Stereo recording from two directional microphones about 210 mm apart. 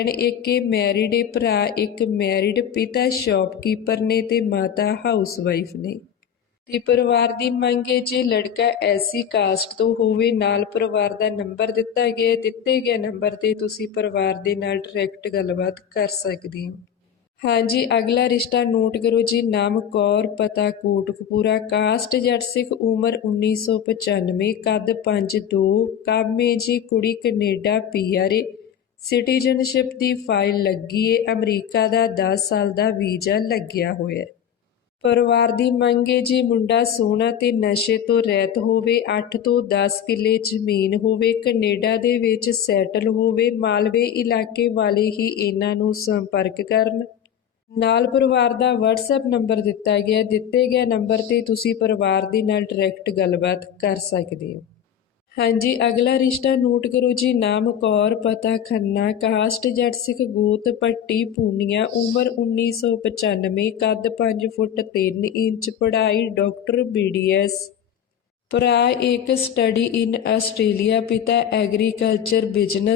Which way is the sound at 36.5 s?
55° left (ahead or behind).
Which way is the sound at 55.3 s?
50° left (ahead or behind).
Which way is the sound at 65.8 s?
50° left (ahead or behind).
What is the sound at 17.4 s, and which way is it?
Speech, 55° left (ahead or behind).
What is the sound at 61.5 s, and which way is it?
Speech, 55° left (ahead or behind).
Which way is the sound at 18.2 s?
50° left (ahead or behind).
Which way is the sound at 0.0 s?
50° left (ahead or behind).